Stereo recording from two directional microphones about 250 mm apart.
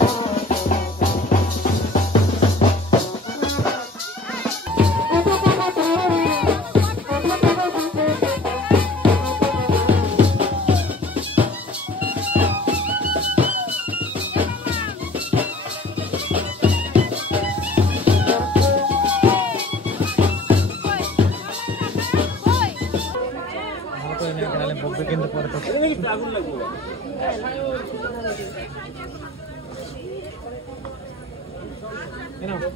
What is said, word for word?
You know.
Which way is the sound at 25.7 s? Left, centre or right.
Centre.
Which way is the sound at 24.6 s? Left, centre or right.
Centre.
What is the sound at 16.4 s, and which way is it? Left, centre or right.
Music, centre.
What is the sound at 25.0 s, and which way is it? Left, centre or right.
Chatter, left.